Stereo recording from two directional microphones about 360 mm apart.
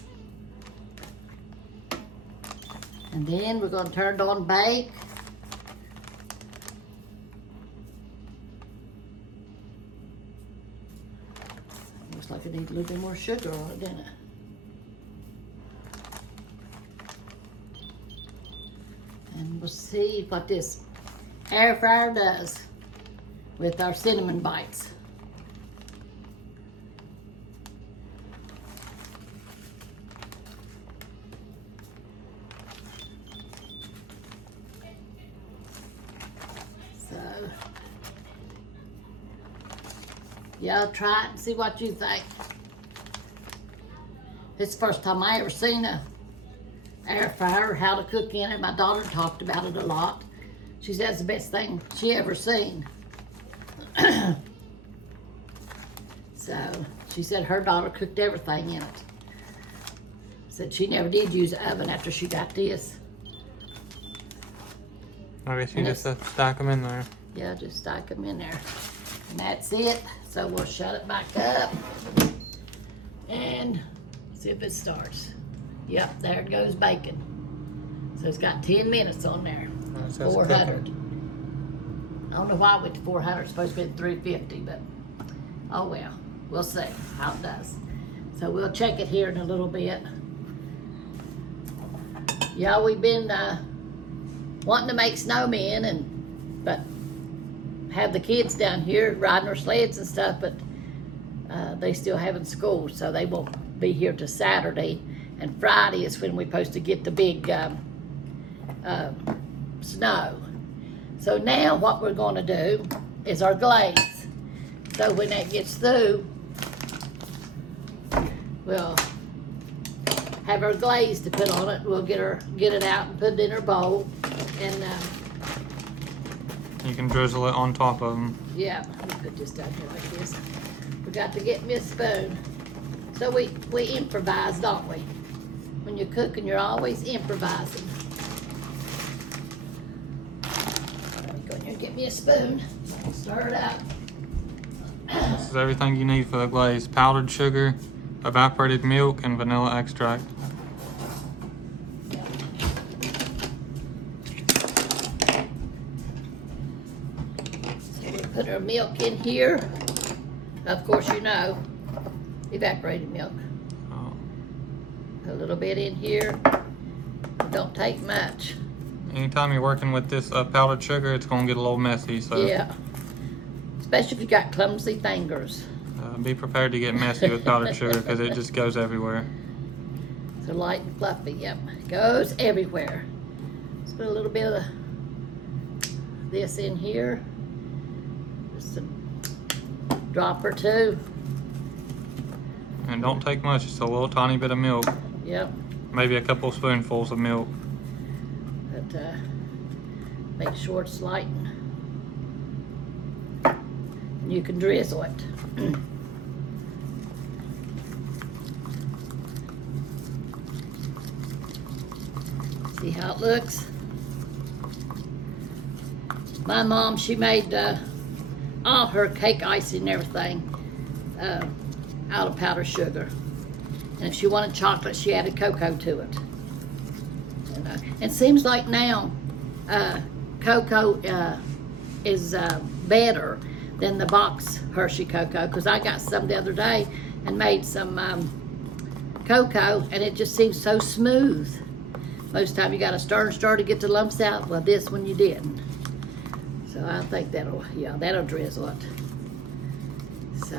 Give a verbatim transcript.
And then we're going to turn it on bake. Looks like it needs a little bit more sugar on it, didn't it? And we'll see what this air fryer does with our cinnamon bites. So, y'all try it and see what you think. It's the first time I ever seen a air fryer, how to cook in it. My daughter talked about it a lot. She said it's the best thing she ever seen. So she said her daughter cooked everything in it. Said she never did use an oven after she got this. I guess you just uh, stack them in there. Yeah, just stack them in there. And that's it. So we'll shut it back up and see if it starts. Yep, there it goes baking. So it's got ten minutes on there. Oh, four hundred. I don't know why I went to four hundred. It's supposed to be three fifty, but oh well. We'll see how it does. So we'll check it here in a little bit. Yeah, we've been uh, wanting to make snowmen, and but have the kids down here riding our sleds and stuff, but uh, they still having school, so they won't be here till Saturday. And Friday is when we're supposed to get the big um, uh, snow. So now what we're going to do is our glaze. So when that gets through, we'll have our glaze to put on it. We'll get her, get it out and put it in our bowl. And uh, you can drizzle it on top of them. Yeah, we put this down here like this. We got to get me a spoon. So we, we improvise, don't we? When you're cooking, you're always improvising. Let me go in here and get me a spoon. Stir it up. This is everything you need for the glaze. Powdered sugar, evaporated milk, and vanilla extract. So we put our milk in here. Of course, you know, evaporated milk. A little bit in here. Don't take much. Anytime you're working with this uh, powdered sugar, it's going to get a little messy. So yeah, especially if you got clumsy fingers. Uh, be prepared to get messy with powdered sugar because it just goes everywhere. So light and fluffy, yep, it goes everywhere. Let's put a little bit of this in here. Just a drop or two. And don't take much, just a little tiny bit of milk. Yep. Maybe a couple spoonfuls of milk. But uh, make sure it's light. And you can drizzle it. See how it looks? My mom, she made uh, all her cake icing and everything uh, out of powdered sugar. And if she wanted chocolate, she added cocoa to it. And uh, it seems like now uh, cocoa uh, is uh, better than the box Hershey cocoa, because I got some the other day and made some um, cocoa, and it just seems so smooth. Most of the time you got to stir and stir to get the lumps out. Well, this one you didn't. So I think that'll, yeah, that'll drizzle it. So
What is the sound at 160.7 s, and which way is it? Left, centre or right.
Speech, centre.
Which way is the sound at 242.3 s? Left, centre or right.
Centre.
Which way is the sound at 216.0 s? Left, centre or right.
Centre.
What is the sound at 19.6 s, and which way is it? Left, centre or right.
A woman's voice, centre.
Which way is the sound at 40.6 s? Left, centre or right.
Centre.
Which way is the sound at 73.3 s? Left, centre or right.
Centre.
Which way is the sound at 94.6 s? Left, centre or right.
Centre.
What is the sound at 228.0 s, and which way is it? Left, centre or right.
Speech, centre.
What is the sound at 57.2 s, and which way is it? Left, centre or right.
Speech, centre.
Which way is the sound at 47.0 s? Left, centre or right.
Centre.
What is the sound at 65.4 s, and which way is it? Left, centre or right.
Speech, centre.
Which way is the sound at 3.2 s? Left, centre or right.
Centre.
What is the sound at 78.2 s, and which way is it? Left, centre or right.
Speech, left.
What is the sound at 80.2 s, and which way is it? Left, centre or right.
A man's voice, centre.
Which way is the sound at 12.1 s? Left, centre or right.
Centre.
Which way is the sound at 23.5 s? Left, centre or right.
Centre.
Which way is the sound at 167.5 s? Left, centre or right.
Centre.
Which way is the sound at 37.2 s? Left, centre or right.
Centre.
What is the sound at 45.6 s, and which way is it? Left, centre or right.
Speech, centre.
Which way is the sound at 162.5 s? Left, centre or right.
Centre.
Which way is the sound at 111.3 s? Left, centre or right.
Centre.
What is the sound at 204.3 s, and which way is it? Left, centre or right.
Speech, centre.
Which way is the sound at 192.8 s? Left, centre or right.
Centre.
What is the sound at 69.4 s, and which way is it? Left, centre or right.
Speech, centre.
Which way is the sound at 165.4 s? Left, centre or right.
Centre.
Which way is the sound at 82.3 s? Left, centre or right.
Left.